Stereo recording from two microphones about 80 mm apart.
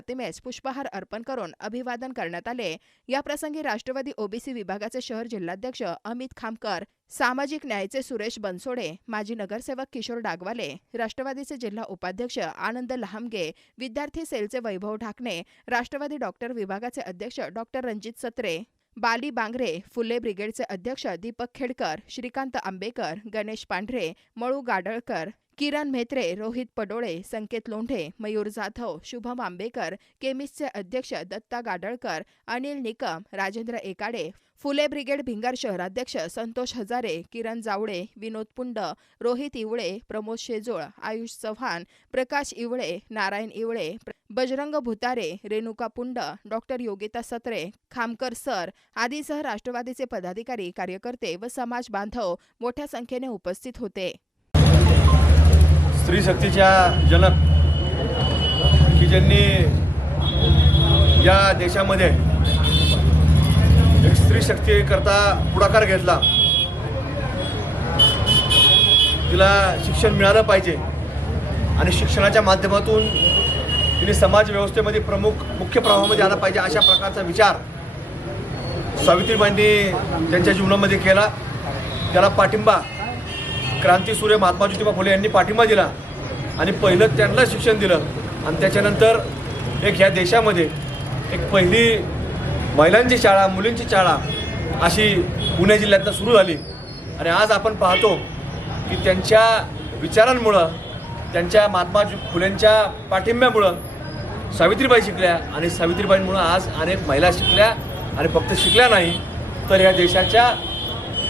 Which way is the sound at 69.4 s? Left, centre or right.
Centre.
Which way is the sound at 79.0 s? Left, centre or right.
Centre.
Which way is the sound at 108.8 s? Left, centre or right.
Centre.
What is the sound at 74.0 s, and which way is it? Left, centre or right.
A man's voice, centre.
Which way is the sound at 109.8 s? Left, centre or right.
Right.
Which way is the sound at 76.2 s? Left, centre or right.
Centre.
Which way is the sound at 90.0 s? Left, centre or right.
Centre.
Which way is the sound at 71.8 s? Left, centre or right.
Centre.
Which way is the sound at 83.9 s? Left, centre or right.
Centre.